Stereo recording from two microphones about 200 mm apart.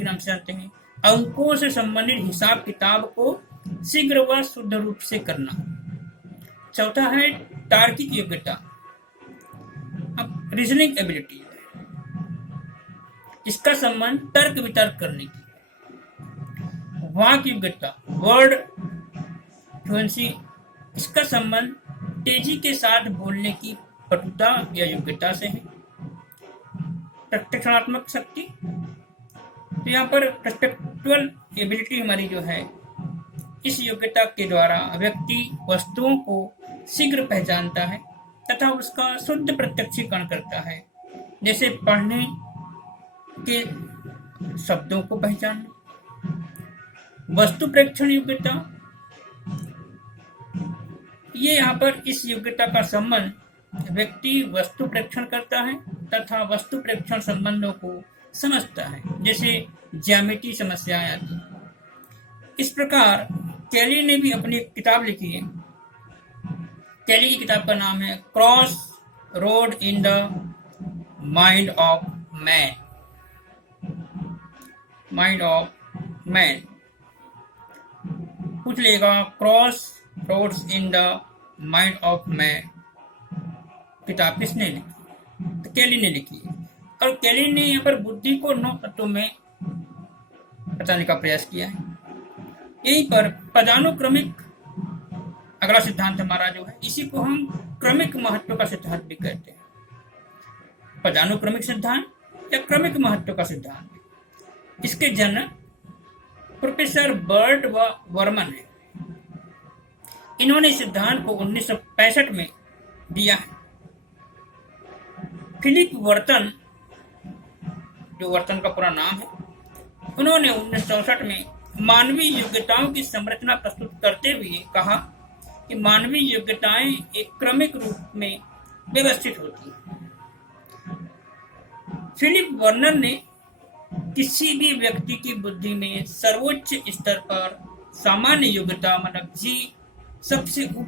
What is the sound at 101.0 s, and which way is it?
Speech, 50° right (ahead or behind).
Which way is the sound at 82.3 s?
50° right (ahead or behind).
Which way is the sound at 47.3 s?
50° right (ahead or behind).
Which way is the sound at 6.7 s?
50° right (ahead or behind).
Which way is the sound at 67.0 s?
50° right (ahead or behind).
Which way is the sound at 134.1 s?
50° right (ahead or behind).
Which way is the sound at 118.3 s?
50° right (ahead or behind).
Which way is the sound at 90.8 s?
50° right (ahead or behind).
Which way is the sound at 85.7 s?
50° right (ahead or behind).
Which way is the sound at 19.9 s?
50° right (ahead or behind).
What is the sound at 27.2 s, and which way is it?
Speech, 50° right (ahead or behind).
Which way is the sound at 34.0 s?
50° right (ahead or behind).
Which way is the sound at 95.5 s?
50° right (ahead or behind).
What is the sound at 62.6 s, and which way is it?
Speech, 50° right (ahead or behind).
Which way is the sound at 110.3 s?
50° right (ahead or behind).